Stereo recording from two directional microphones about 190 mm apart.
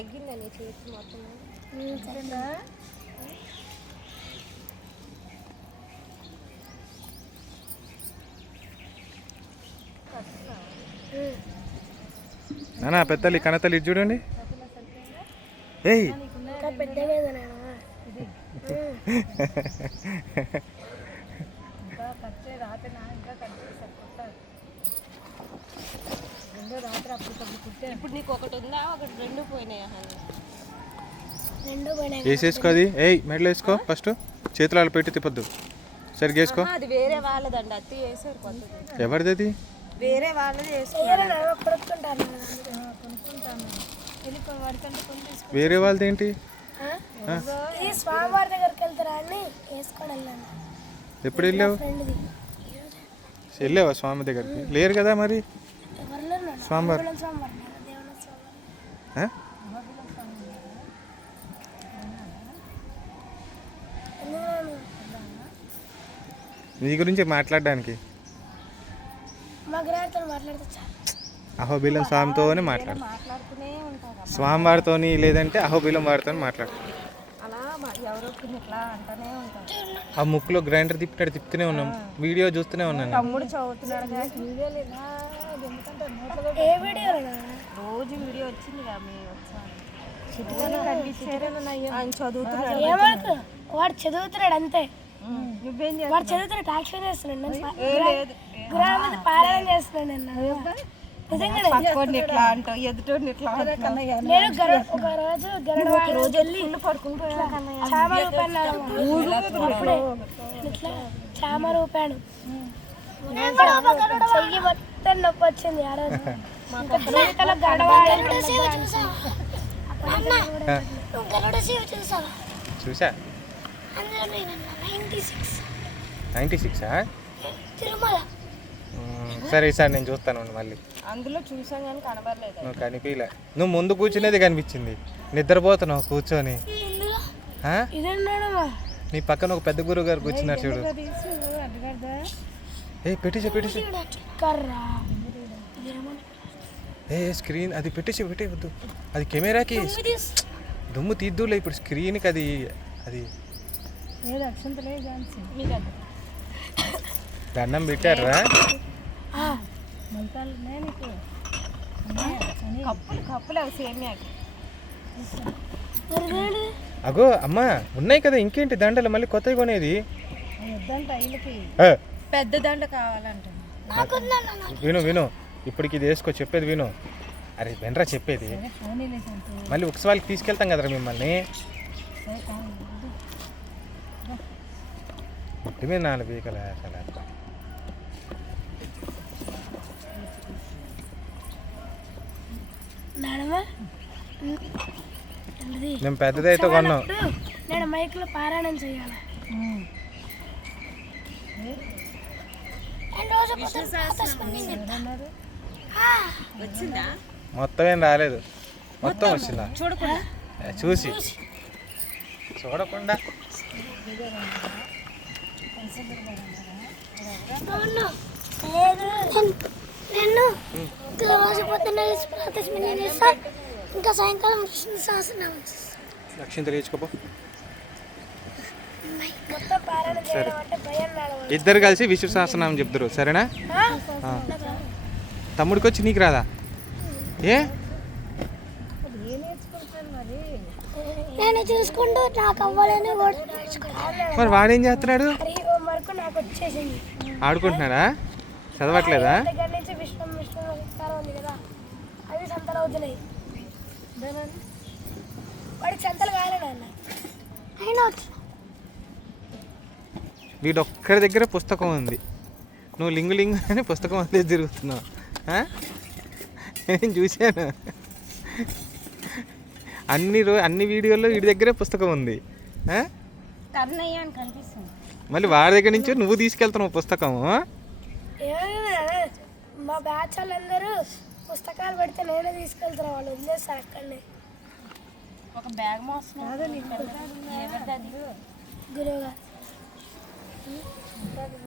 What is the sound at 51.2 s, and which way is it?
Speech, 10° left (ahead or behind).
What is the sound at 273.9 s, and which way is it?
Speech, 90° right.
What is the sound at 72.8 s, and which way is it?
Speech, centre (ahead or behind).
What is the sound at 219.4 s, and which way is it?
Speech, 20° right (ahead or behind).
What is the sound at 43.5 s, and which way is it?
Speech, 25° left (ahead or behind).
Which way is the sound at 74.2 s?
10° right (ahead or behind).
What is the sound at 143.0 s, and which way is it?
Speech, 5° left (ahead or behind).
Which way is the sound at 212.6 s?
Centre (ahead or behind).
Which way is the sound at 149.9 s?
15° right (ahead or behind).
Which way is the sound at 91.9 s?
15° right (ahead or behind).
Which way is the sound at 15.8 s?
10° right (ahead or behind).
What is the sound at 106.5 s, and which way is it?
Speech, 25° right (ahead or behind).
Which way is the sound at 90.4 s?
Centre (ahead or behind).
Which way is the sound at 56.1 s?
5° right (ahead or behind).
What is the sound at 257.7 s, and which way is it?
Speech, 20° right (ahead or behind).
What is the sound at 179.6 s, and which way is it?
Speech, 5° left (ahead or behind).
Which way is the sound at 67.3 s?
10° right (ahead or behind).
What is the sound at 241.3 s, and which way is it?
Speech, 30° right (ahead or behind).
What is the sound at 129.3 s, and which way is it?
Speech, centre (ahead or behind).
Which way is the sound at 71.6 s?
15° right (ahead or behind).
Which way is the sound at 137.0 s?
30° right (ahead or behind).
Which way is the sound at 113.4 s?
10° right (ahead or behind).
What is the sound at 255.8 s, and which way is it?
A woman's voice, 10° left (ahead or behind).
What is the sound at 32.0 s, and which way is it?
Speech, 5° left (ahead or behind).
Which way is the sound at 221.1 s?
25° right (ahead or behind).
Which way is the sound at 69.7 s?
Centre (ahead or behind).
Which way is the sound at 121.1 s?
25° right (ahead or behind).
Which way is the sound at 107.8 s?
5° left (ahead or behind).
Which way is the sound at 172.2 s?
40° right (ahead or behind).